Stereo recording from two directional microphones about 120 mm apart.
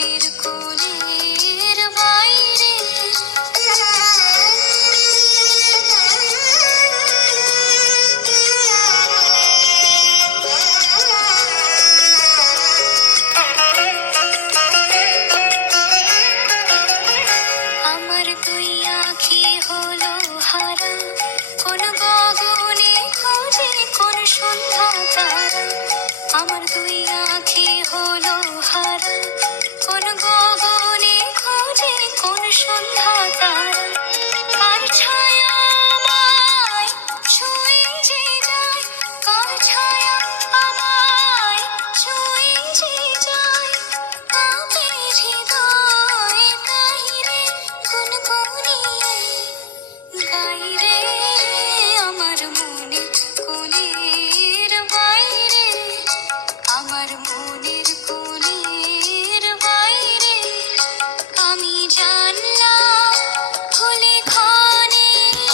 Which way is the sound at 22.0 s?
20° left (ahead or behind).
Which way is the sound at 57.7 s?
30° left (ahead or behind).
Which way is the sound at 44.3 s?
20° left (ahead or behind).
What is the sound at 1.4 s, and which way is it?
Music, 30° left (ahead or behind).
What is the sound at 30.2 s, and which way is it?
Music, 20° left (ahead or behind).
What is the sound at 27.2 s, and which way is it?
Music, 25° left (ahead or behind).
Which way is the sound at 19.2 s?
20° left (ahead or behind).